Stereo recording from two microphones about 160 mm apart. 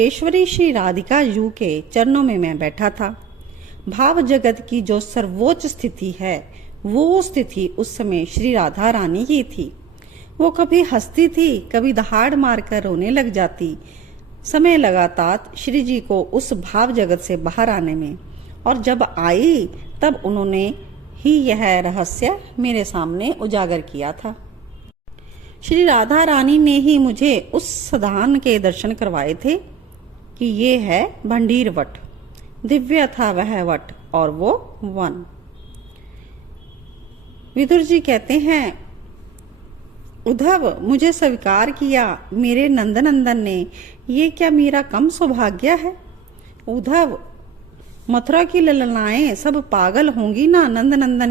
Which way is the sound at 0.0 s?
45° right (ahead or behind).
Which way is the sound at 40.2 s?
55° right (ahead or behind).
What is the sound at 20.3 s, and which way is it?
A woman's voice, 45° right (ahead or behind).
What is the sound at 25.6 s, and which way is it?
A woman's voice, 50° right (ahead or behind).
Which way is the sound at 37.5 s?
50° right (ahead or behind).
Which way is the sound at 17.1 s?
55° right (ahead or behind).